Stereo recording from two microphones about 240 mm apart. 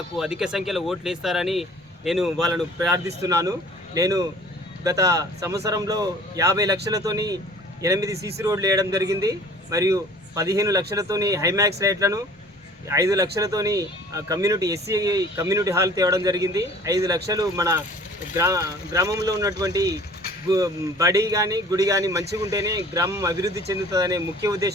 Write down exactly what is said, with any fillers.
అధిక సంఖ్యలో ఓట్లు వేస్తారని నేను వాళ్ళను ప్రార్థిస్తున్నాను. నేను గత సంవత్సరంలో యాభై లక్షలతోని ఎనిమిది సీసీ రోడ్లు వేయడం జరిగింది. మరియు పదిహేను లక్షలతోని హైమాక్స్ లైట్లను, ఐదు లక్షలతోని కమ్యూనిటీ ఎస్సీ కమ్యూనిటీ హాల్ తేవడం జరిగింది. ఐదు లక్షలు మన గ్రా గ్రామంలో ఉన్నటువంటి బడి కానీ గుడి కానీ మంచిగా ఉంటేనే గ్రామం అభివృద్ధి చెందుతుందనే ముఖ్య ఉద్దేశం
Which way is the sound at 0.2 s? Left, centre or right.
Centre.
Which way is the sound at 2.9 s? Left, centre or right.
Centre.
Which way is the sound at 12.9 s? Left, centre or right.
Centre.